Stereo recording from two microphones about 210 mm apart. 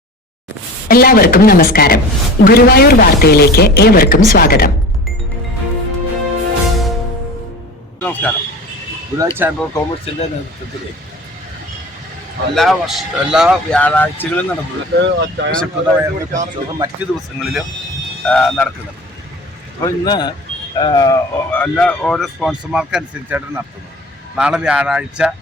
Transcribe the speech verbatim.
എല്ലാവർക്കും നമസ്കാരം. ഗുരുവായൂർ വാർത്തയിലേക്ക് ഏവർക്കും സ്വാഗതം. നമസ്കാരം. ഗുരുവായൂർ ചാമ്പ്യർ ഓഫ് കോമേഴ്സിന്റെ നേതൃത്വത്തിൽ എല്ലാ വർഷ എല്ലാ വ്യാഴാഴ്ചകളും നടത്തുന്നത് മറ്റു ദിവസങ്ങളിലും നടക്കുന്നത്. അപ്പോൾ ഇന്ന് എല്ലാ ഓരോ സ്പോൺസർമാർക്ക് അനുസരിച്ചായിട്ട് നടത്തുന്നത്. നാളെ വ്യാഴാഴ്ച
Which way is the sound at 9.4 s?
10° right (ahead or behind).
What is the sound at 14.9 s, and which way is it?
Speech, 50° right (ahead or behind).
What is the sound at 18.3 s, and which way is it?
Speech, 5° left (ahead or behind).